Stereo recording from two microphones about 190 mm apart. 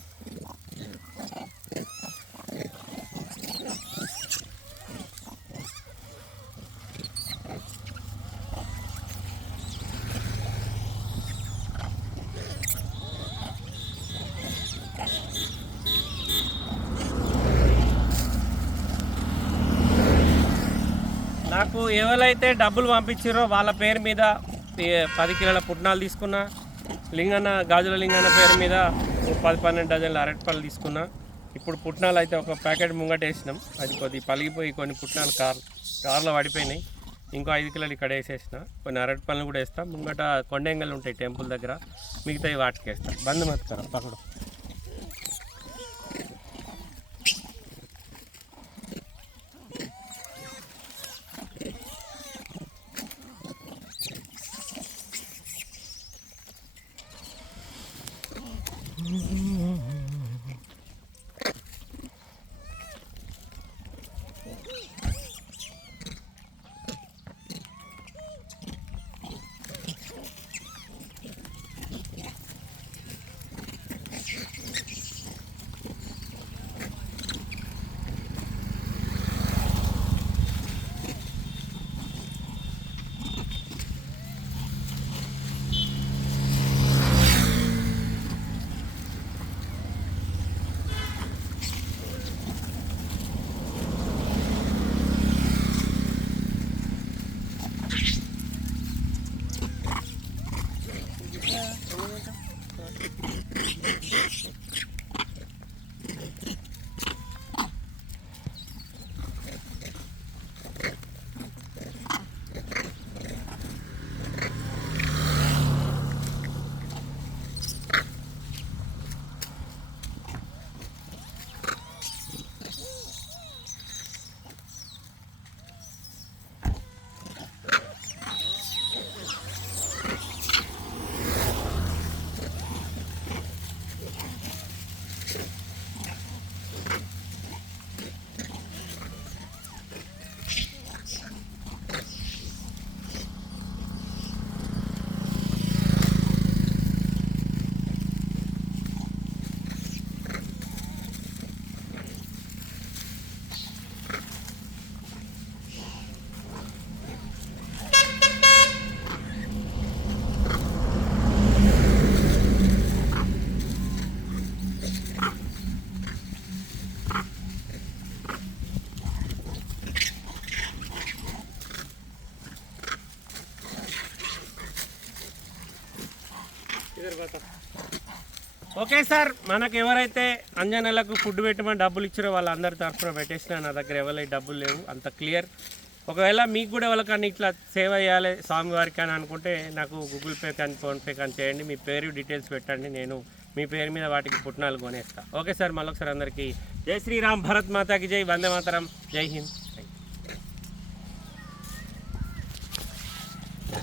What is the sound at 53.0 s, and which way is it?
Vehicle, 50° left (ahead or behind).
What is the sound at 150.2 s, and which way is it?
Horse, 65° left (ahead or behind).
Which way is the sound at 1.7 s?
50° right (ahead or behind).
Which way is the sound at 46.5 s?
30° left (ahead or behind).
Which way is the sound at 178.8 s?
Centre (ahead or behind).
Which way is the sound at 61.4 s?
55° left (ahead or behind).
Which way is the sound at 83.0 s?
30° left (ahead or behind).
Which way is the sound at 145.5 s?
45° right (ahead or behind).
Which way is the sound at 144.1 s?
15° left (ahead or behind).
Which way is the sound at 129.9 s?
70° left (ahead or behind).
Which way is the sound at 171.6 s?
65° right (ahead or behind).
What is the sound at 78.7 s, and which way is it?
Vehicle, 50° right (ahead or behind).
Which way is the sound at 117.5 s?
40° left (ahead or behind).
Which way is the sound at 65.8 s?
55° left (ahead or behind).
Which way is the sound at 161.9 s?
65° right (ahead or behind).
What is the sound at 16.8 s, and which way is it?
Vehicle, 15° left (ahead or behind).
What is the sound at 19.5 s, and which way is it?
Vehicle, 35° left (ahead or behind).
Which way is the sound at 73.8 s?
45° left (ahead or behind).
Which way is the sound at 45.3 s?
60° left (ahead or behind).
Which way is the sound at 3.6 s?
65° right (ahead or behind).